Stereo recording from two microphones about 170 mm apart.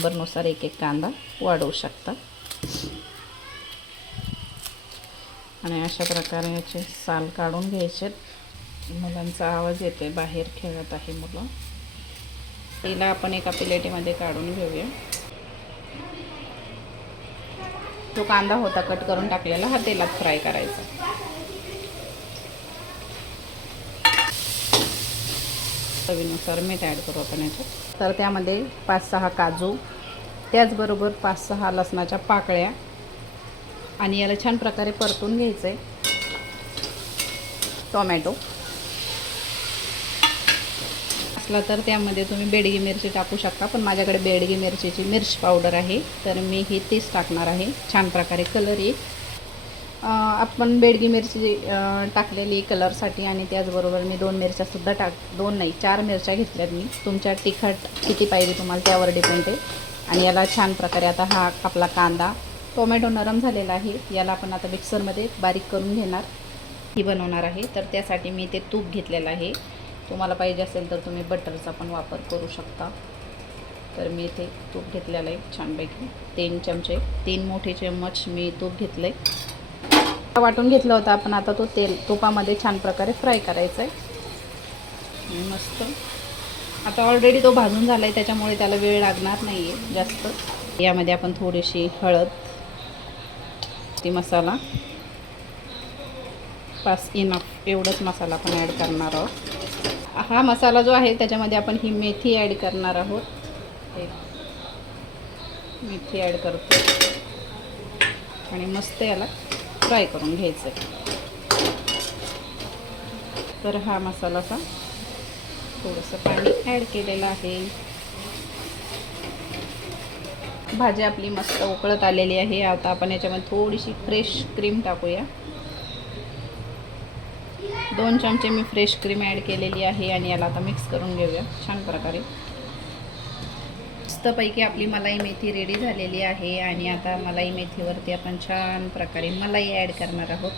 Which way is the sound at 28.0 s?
20° left (ahead or behind).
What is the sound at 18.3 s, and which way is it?
Speech, 15° left (ahead or behind).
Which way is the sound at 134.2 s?
45° left (ahead or behind).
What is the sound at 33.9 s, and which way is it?
A woman's voice, 35° left (ahead or behind).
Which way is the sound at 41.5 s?
35° left (ahead or behind).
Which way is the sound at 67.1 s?
45° left (ahead or behind).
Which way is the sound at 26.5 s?
35° left (ahead or behind).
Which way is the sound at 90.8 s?
35° left (ahead or behind).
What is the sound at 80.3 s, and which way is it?
Speech, 20° left (ahead or behind).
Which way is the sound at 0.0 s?
35° left (ahead or behind).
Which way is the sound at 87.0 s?
30° left (ahead or behind).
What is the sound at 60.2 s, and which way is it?
Speech, 20° left (ahead or behind).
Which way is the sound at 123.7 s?
25° left (ahead or behind).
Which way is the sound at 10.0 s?
40° left (ahead or behind).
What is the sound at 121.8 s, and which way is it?
Speech, 35° left (ahead or behind).